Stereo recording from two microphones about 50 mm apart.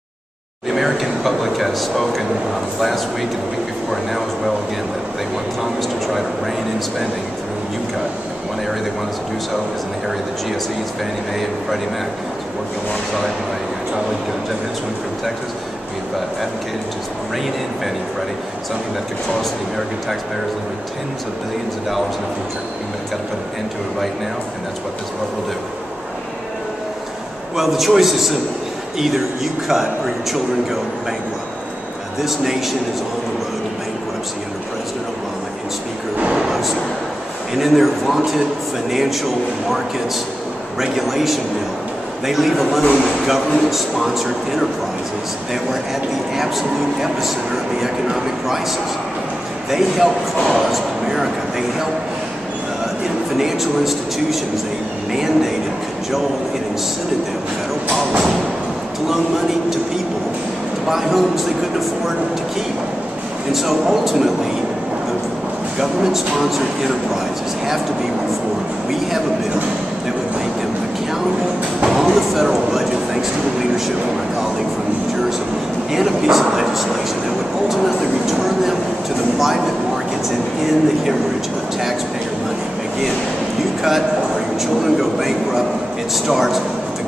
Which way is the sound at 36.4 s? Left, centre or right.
Centre.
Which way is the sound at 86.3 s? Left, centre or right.
Centre.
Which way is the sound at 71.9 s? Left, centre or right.
Centre.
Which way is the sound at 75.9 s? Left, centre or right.
Centre.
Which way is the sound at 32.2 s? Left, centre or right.
Centre.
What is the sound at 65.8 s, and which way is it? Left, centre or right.
Speech, centre.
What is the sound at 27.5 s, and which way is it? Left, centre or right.
A man's voice, centre.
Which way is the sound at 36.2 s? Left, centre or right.
Right.